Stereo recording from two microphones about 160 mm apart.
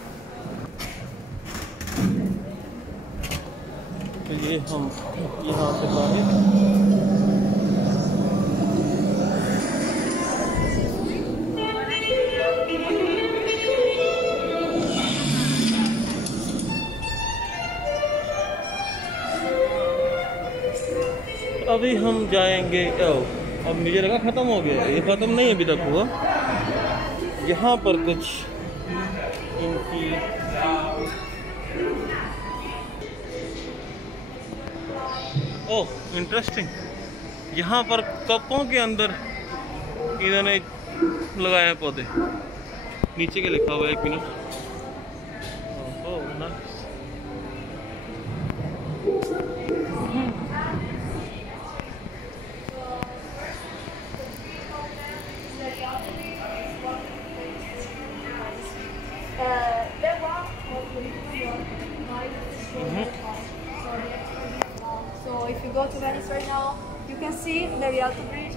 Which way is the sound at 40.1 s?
25° right (ahead or behind).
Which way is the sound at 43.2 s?
45° right (ahead or behind).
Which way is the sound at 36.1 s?
20° right (ahead or behind).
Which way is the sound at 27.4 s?
25° right (ahead or behind).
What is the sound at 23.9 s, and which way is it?
Speech, 30° right (ahead or behind).